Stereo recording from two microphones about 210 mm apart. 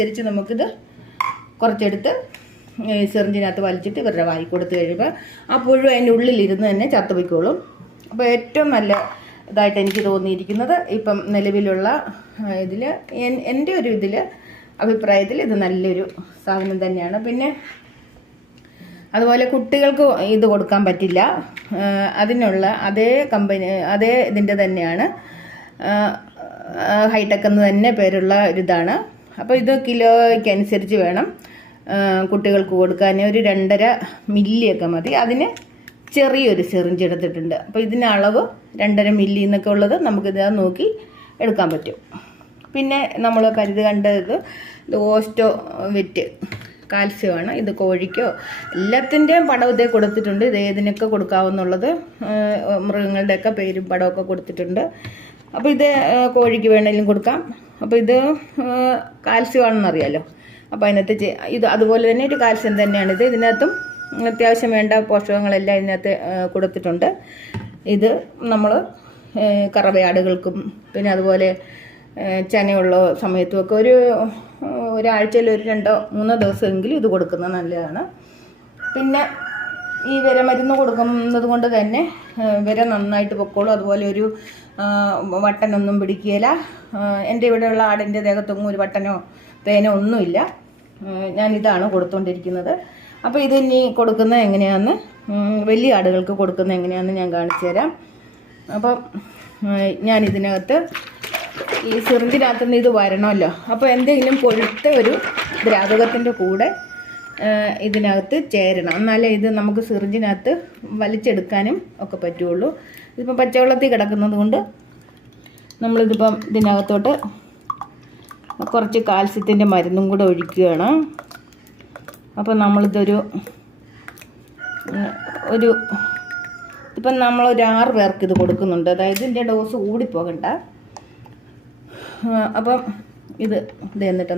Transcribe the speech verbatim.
തിരിച്ച് നമുക്കിത് കുറച്ചെടുത്ത് സിറിഞ്ചിനകത്ത് വലിച്ചിട്ട് ഇവരുടെ വായി കൊടുത്തു കഴിയുമ്പോൾ ആ പുഴു അതിൻ്റെ ഉള്ളിലിരുന്ന് തന്നെ ചത്തുപോയിക്കോളും. അപ്പോൾ ഏറ്റവും നല്ല ഇതായിട്ട് എനിക്ക് തോന്നിയിരിക്കുന്നത് ഇപ്പം നിലവിലുള്ള ഇതിൽ എൻ്റെ ഒരു ഇതിൽ അഭിപ്രായത്തിൽ ഇത് നല്ലൊരു സാധനം തന്നെയാണ്. പിന്നെ അതുപോലെ കുട്ടികൾക്ക് ഇത് കൊടുക്കാൻ പറ്റില്ല, അതിനുള്ള അതേ കമ്പനി അതേ ഇതിൻ്റെ തന്നെയാണ്, ഹൈടെക് എന്ന് തന്നെ പേരുള്ള ഒരിതാണ്. അപ്പോൾ ഇത് കിലോയ്ക്കനുസരിച്ച് വേണം കുട്ടികൾക്ക് കൊടുക്കാൻ. ഒരു രണ്ടര മില്ലിയൊക്കെ മതി. അതിന് ചെറിയൊരു സിറിഞ്ച് എടുത്തിട്ടുണ്ട്. അപ്പോൾ ഇതിന് അളവ് രണ്ടര മില്ലി എന്നൊക്കെ ഉള്ളത് നമുക്കിത് നോക്കി എടുക്കാൻ പറ്റും. പിന്നെ നമ്മൾ കരുതി കണ്ടത് ഓസ്റ്റോ വെറ്റ് കാൽസ്യമാണ്. ഇത് കോഴിക്കോ എല്ലാത്തിൻ്റെയും പടവത്തെ കൊടുത്തിട്ടുണ്ട്. ഇത് ഏതിനൊക്കെ കൊടുക്കാവുന്നുള്ളത് മൃഗങ്ങളുടെയൊക്കെ പേരും പടമൊക്കെ കൊടുത്തിട്ടുണ്ട്. അപ്പോൾ ഇത് കോഴിക്ക് വേണമെങ്കിലും കൊടുക്കാം. അപ്പോൾ ഇത് കാൽസ്യമാണെന്നറിയാലോ. അപ്പോൾ അതിനകത്ത് ഇത് അതുപോലെ തന്നെ ഒരു കാൽസ്യം തന്നെയാണിത്. ഇതിനകത്തും അത്യാവശ്യം വേണ്ട പോഷകങ്ങളെല്ലാം ഇതിനകത്ത് കൊടുത്തിട്ടുണ്ട്. ഇത് നമ്മൾ കറവയാടുകൾക്കും പിന്നെ അതുപോലെ ചനയുള്ള സമയത്തുമൊക്കെ ഒരു ഒരാഴ്ചയിൽ ഒരു രണ്ടോ മൂന്നോ ദിവസമെങ്കിലും ഇത് കൊടുക്കുന്നത് നല്ലതാണ്. പിന്നെ ഈ വിരമരുന്ന് കൊടുക്കുന്നത് കൊണ്ട് തന്നെ വിര നന്നായിട്ട് പൊക്കോളും. അതുപോലെ ഒരു വട്ടനൊന്നും പിടിക്കുകയില്ല. എൻ്റെ ഇവിടെയുള്ള ആടിൻ്റെ ദേഹത്തൊന്നും ഒരു വട്ടനോ പേനോ ഒന്നുമില്ല. ഞാനിതാണ് കൊടുത്തുകൊണ്ടിരിക്കുന്നത്. അപ്പോൾ ഇത് ഇനി കൊടുക്കുന്നത് എങ്ങനെയാണെന്ന്, വലിയ ആടുകൾക്ക് കൊടുക്കുന്നത് എങ്ങനെയാണെന്ന് ഞാൻ കാണിച്ചു തരാം. അപ്പം ഞാനിതിനകത്ത് ഈ സിറിഞ്ചിനകത്ത് നിന്ന് ഇത് വരണമല്ലോ. അപ്പോൾ എന്തെങ്കിലും കൊഴുത്ത ഒരു ദ്രാവകത്തിൻ്റെ കൂടെ ഇതിനകത്ത് ചേരണം, എന്നാലേ ഇത് നമുക്ക് സിറിഞ്ചിനകത്ത് വലിച്ചെടുക്കാനും ഒക്കെ പറ്റുള്ളൂ. ഇതിപ്പോൾ പച്ചവെള്ളത്തിൽ കിടക്കുന്നത് കൊണ്ട് നമ്മളിതിപ്പം ഇതിനകത്തോട്ട് കുറച്ച് കാൽസ്യത്തിൻ്റെ മരുന്നും കൂടെ ഒഴിക്കുകയാണ്. അപ്പോൾ നമ്മളിതൊരു ഒരു ഇപ്പം നമ്മളൊരു ആറ് പേർക്ക് ഇത് കൊടുക്കുന്നുണ്ട്. അതായത് ഇതിൻ്റെ ഡോസ് കൂടിപ്പോകണ്ട. അപ്പം ഇത് ഇത് എന്നിട്ട്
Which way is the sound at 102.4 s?
45° left (ahead or behind).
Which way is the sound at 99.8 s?
70° left (ahead or behind).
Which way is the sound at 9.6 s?
35° left (ahead or behind).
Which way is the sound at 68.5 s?
45° left (ahead or behind).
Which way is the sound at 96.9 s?
35° left (ahead or behind).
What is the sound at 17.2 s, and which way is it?
A woman's voice, 50° left (ahead or behind).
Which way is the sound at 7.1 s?
75° left (ahead or behind).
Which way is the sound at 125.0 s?
30° left (ahead or behind).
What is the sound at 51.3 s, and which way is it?
Speech, 75° left (ahead or behind).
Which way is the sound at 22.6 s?
35° left (ahead or behind).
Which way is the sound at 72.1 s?
45° left (ahead or behind).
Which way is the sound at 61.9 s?
65° left (ahead or behind).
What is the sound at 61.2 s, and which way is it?
Speech, 30° left (ahead or behind).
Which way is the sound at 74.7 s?
40° left (ahead or behind).